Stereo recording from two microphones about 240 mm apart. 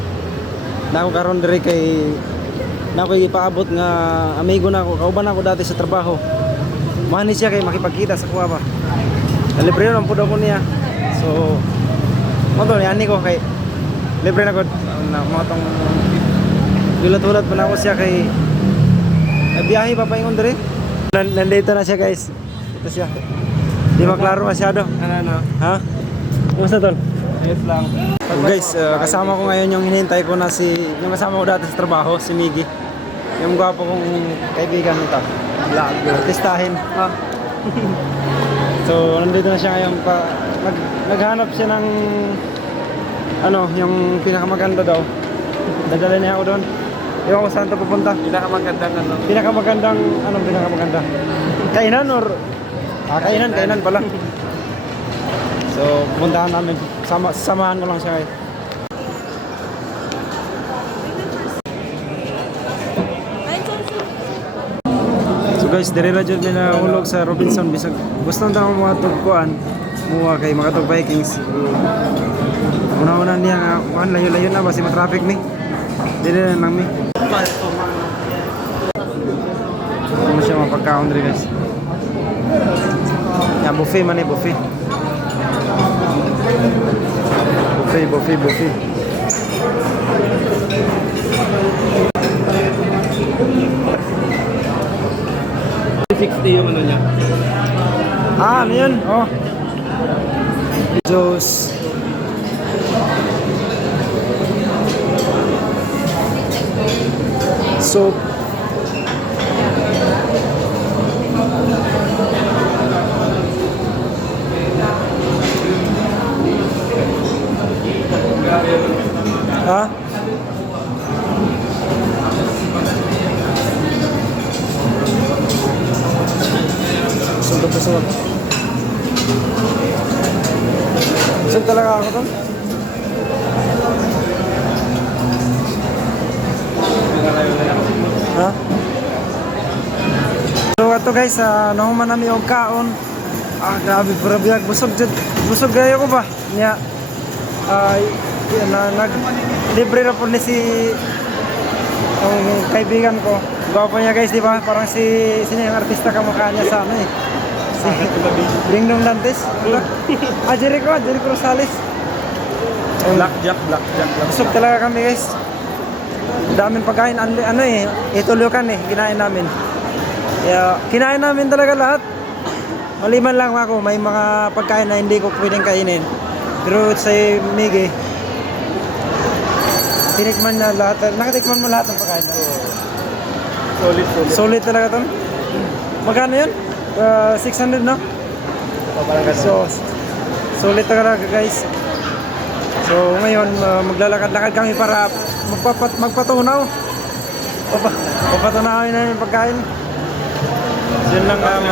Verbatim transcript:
Na ako karon dire kay na ako ipaabot nga amigo na ako, kauban ako dati sa trabaho. Mahani siya kay makipagkita sa kuha ba. Libre na po daw ko niya. So mo to ani ko kay libre na ko na mo tong gulat-gulat pa na ako siya kay biyahe pa paingon dire. Nandito na siya guys. Ito siya. Di maklaro masyado. Ano ano? Ha? Kumusta tol? Ayos lang. So guys, uh, kasama ko ngayon yung hinihintay ko na si yung kasama ko dati sa trabaho, si Miggy. Yung gwapo kong kaibigan nito. Vlog. Artistahin. Ha? So, nandito na siya ngayon pa nag, naghanap siya ng ano, yung pinakamaganda daw. Dadala niya ako doon. Ewan ko saan ito pupunta. Pinakamagandang ano? Pinakamagandang, anong pinakamaganda? Kainan or? Ah, kainan, kainan pala. So, pupuntahan namin. Sama, samahan ko lang siya ngayon. So guys, dire na dyan may nahulog sa Robinson. Bisag gusto nang tama mga tugkuan. Muha kay makatog Vikings. Una-una niya nga, uh, layo-layo na basi matraffic mi. Dire na lang mi. Ano siya mapagkaon dire guys. Ya, buffet man eh, buffet. Buffet, buffet, buffet. sixty yung ano niya. Ah, ano yun? Oh. Juice. Soap. Ha? Sunod pa sunod. Sunod talaga ako to. Ha? So ato guys, uh, nahuman namin yung kaon. Ah, grabe, parabiyag. Busog, busog gaya ko ba? Niya. Ay, uh, na, nag libre na po ni si yung kaibigan ko. Gwapo niya guys, di ba? Parang si sino yung artista kamukha niya sa ano eh. Si Dingdong Dantes. Ah, Jericho, Jericho Rosales. Blackjack, blackjack. Busog talaga kami guys. Daming pagkain, ano eh, itulukan eh, kinain namin. Kaya, kinain namin talaga lahat. Maliban lang ako, may mga pagkain na hindi ko pwedeng kainin. Pero sa Miggy, tinikman na lahat, nakatikman mo lahat ng pagkain na. Solid, solid. Solid talaga to. Magkano yun? Uh, six hundred no? So, solid talaga guys. So ngayon, uh, maglalakad-lakad kami para magpapat magpatunaw. Papatunawin na yung pagkain. So yun lang. Um,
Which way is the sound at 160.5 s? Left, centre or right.
Centre.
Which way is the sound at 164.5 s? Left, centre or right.
Centre.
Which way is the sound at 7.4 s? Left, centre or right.
Centre.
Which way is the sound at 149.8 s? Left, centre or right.
Centre.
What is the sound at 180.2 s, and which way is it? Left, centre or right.
Speech, centre.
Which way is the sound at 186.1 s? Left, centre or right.
Centre.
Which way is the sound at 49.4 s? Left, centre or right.
Centre.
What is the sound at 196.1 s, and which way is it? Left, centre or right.
Speech, centre.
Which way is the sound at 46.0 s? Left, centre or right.
Centre.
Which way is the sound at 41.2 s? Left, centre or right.
Centre.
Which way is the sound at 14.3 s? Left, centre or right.
Centre.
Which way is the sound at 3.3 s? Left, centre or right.
Left.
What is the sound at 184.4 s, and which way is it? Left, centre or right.
Speech, centre.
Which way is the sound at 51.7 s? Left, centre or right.
Centre.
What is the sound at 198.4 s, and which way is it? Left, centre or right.
Speech, centre.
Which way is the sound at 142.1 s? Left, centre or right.
Centre.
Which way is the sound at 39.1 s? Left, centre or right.
Centre.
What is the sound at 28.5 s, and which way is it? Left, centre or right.
Speech, centre.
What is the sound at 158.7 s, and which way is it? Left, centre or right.
A man's voice, centre.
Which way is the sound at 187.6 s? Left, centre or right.
Centre.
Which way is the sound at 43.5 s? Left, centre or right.
Left.